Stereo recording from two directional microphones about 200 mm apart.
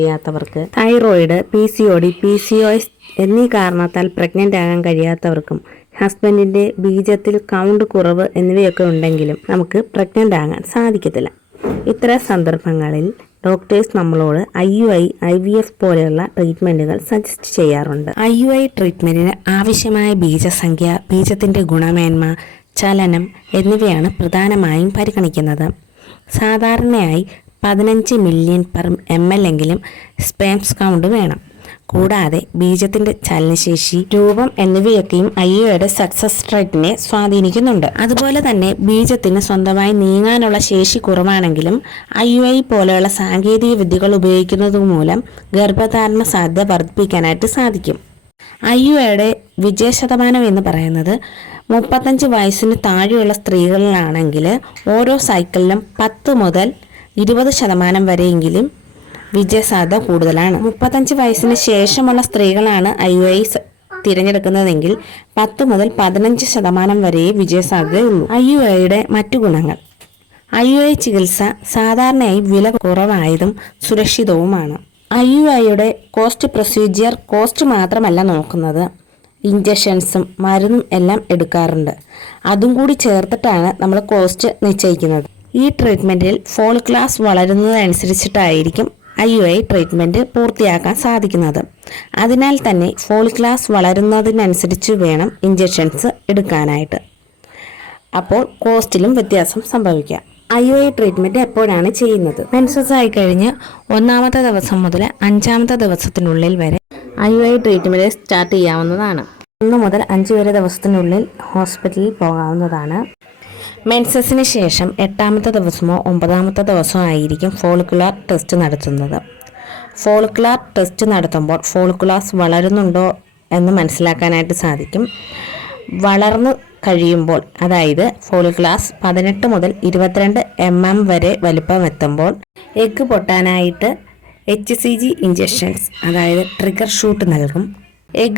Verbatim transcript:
ചെയ്യാത്തവർക്ക്, thyroid, P C O D, P C O S എന്നീ കാരണത്താൽ pregnant ആകാൻ കഴിയാത്തവർക്കും, ഹസ്ബൻഡിൻ്റെ ബീജത്തിൽ കൗണ്ട് കുറവ് എന്നിവയൊക്കെ ഉണ്ടെങ്കിലും നമുക്ക് പ്രഗ്നൻ്റ് ആകാൻ സാധിക്കത്തില്ല. ഇത്തരം സന്ദർഭങ്ങളിൽ ഡോക്ടേഴ്സ് നമ്മളോട് I U I, I V F പോലെയുള്ള ട്രീറ്റ്മെൻറ്റുകൾ സജസ്റ്റ് ചെയ്യാറുണ്ട്. ഐ യു ഐ ട്രീറ്റ്മെൻറ്റിന് ആവശ്യമായ ബീജസംഖ്യ, ബീജത്തിൻ്റെ ഗുണമേന്മ, ചലനം എന്നിവയാണ് പ്രധാനമായും പരിഗണിക്കുന്നത്. സാധാരണയായി പതിനഞ്ച് മില്യൺ പെർ എം എൽ എങ്കിലും സ്പേംസ് കൗണ്ട് വേണം. കൂടാതെ ബീജത്തിന്റെ ചലനശേഷി, രൂപം എന്നിവയൊക്കെയും ഐ യു ഐയുടെ സക്സസ് റേറ്റിനെ സ്വാധീനിക്കുന്നുണ്ട്. അതുപോലെ തന്നെ ബീജത്തിന് സ്വന്തമായി നീങ്ങാനുള്ള ശേഷി കുറവാണെങ്കിലും ഐ യു ഐ പോലെയുള്ള സാങ്കേതിക വിദ്യകൾ ഉപയോഗിക്കുന്നത് മൂലം ഗർഭധാരണ സാധ്യത വർദ്ധിപ്പിക്കാനായിട്ട് സാധിക്കും. ഐ യു ഐയുടെ വിജയശതമാനം എന്ന് പറയുന്നത് മുപ്പത്തഞ്ച് വയസ്സിന് താഴെയുള്ള സ്ത്രീകളിലാണെങ്കിൽ ഓരോ സൈക്കിളിലും പത്ത് മുതൽ ഇരുപത് ശതമാനം വരെയെങ്കിലും വിജയസാധ്യത കൂടുതലാണ്. മുപ്പത്തഞ്ച് വയസ്സിന് ശേഷമുള്ള സ്ത്രീകളാണ് ഐ യു ഐ തിരഞ്ഞെടുക്കുന്നതെങ്കിൽ പത്ത് മുതൽ പതിനഞ്ച് ശതമാനം വരെ വിജയസാധ്യതയുള്ളൂ. ഐ യു ഐയുടെ മറ്റു ഗുണങ്ങൾ. ഐ യു ഐ ചികിത്സ സാധാരണയായി വില കുറവായതും സുരക്ഷിതവുമാണ്. ഐ യു ഐയുടെ കോസ്റ്റ് പ്രൊസീജിയർ കോസ്റ്റ് മാത്രമല്ല നോക്കുന്നത്, ഇഞ്ചക്ഷൻസും മരുന്നും എല്ലാം എടുക്കാറുണ്ട്. അതും കൂടി ചേർത്തിട്ടാണ് നമ്മൾ കോസ്റ്റ് നിശ്ചയിക്കുന്നത്. ഈ ട്രീറ്റ്മെൻറ്റിൽ ഫോളിക്ലാസ് വളരുന്നതനുസരിച്ചിട്ടായിരിക്കും ഐ യു ഐ ട്രീറ്റ്മെൻറ്റ് പൂർത്തിയാക്കാൻ സാധിക്കുന്നത്. അതിനാൽ തന്നെ ഫോളിക്ലാസ് വളരുന്നതിനനുസരിച്ച് വേണം ഇഞ്ചക്ഷൻസ് എടുക്കാനായിട്ട്. അപ്പോൾ കോസ്റ്റിലും വ്യത്യാസം സംഭവിക്കാം. ഐ യു ഐ ട്രീറ്റ്മെൻറ്റ് എപ്പോഴാണ് ചെയ്യുന്നത്? മെൻസസ് ആയി കഴിഞ്ഞ് ഒന്നാമത്തെ ദിവസം മുതൽ അഞ്ചാമത്തെ ദിവസത്തിനുള്ളിൽ വരെ I U I treatment start ചെയ്യാവുന്നതാണ്. ഒന്ന് മുതൽ അഞ്ച് വരെ ദിവസത്തിനുള്ളിൽ ഹോസ്പിറ്റലിൽ പോകാവുന്നതാണ്. മെൻസസിന് ശേഷം എട്ടാമത്തെ ദിവസമോ ഒമ്പതാമത്തെ ദിവസമോ ആയിരിക്കും ഫോളിക്കുലാർ ടെസ്റ്റ് നടത്തുന്നത്. ഫോളിക്കുലാർ ടെസ്റ്റ് നടത്തുമ്പോൾ ഫോളിക്കുലാസ് വളരുന്നുണ്ടോ എന്ന് മനസ്സിലാക്കാനായിട്ട് സാധിക്കും. വളർന്നു കഴിയുമ്പോൾ, അതായത് ഫോളിക്കുലാസ് പതിനെട്ട് മുതൽ ഇരുപത്തിരണ്ട് എം എം വരെ വലിപ്പം എത്തുമ്പോൾ egg പൊട്ടാനായിട്ട് H C G injections, അതായത് ട്രിഗർ ഷൂട്ട് നൽകും. എഗ്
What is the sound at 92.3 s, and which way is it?
A woman's voice, 30° left (ahead or behind).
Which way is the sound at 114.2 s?
40° left (ahead or behind).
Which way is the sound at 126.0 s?
25° left (ahead or behind).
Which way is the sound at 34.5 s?
30° left (ahead or behind).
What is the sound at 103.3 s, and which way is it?
A woman's voice, 35° left (ahead or behind).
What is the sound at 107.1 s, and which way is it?
A woman's voice, 20° left (ahead or behind).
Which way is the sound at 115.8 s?
15° left (ahead or behind).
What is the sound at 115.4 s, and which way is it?
A woman's voice, 30° left (ahead or behind).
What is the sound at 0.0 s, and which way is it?
Speech, 15° left (ahead or behind).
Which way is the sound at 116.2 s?
30° left (ahead or behind).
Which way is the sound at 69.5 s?
35° left (ahead or behind).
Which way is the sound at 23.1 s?
40° left (ahead or behind).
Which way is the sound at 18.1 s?
35° left (ahead or behind).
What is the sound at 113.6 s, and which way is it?
Music, 20° left (ahead or behind).